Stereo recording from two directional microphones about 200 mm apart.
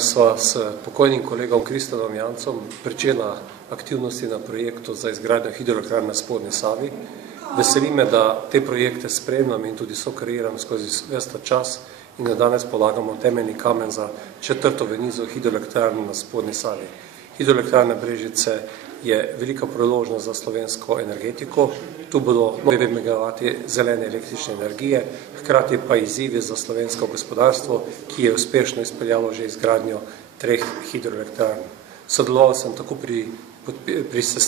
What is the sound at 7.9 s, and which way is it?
A man's voice, 15° right (ahead or behind).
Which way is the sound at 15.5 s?
25° right (ahead or behind).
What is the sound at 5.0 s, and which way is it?
Speech, 20° right (ahead or behind).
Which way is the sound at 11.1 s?
20° right (ahead or behind).